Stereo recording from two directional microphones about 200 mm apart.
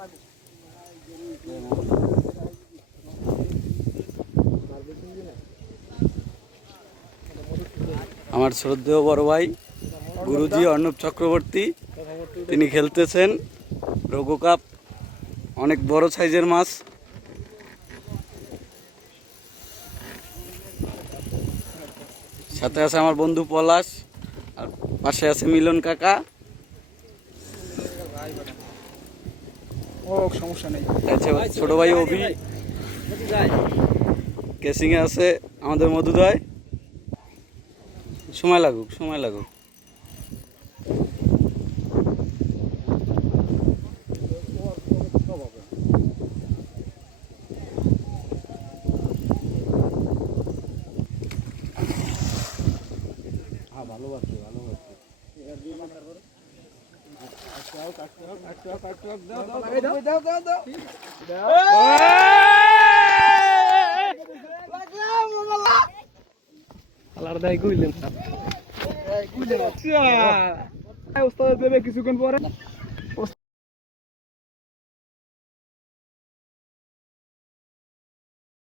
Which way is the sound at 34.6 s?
5° left (ahead or behind).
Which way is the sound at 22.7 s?
Centre (ahead or behind).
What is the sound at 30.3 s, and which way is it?
Speech, centre (ahead or behind).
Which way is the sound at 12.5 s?
Centre (ahead or behind).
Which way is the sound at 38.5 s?
Centre (ahead or behind).